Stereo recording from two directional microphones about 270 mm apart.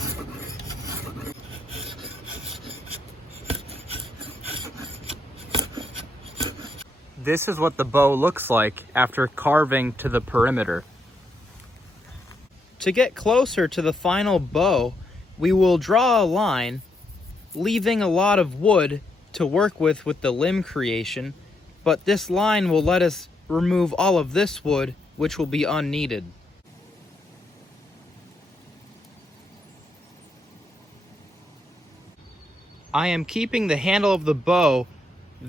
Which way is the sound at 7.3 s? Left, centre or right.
Centre.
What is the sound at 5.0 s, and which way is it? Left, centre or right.
Filing, centre.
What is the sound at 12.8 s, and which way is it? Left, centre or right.
Speech, centre.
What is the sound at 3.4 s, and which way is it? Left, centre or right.
Filing, right.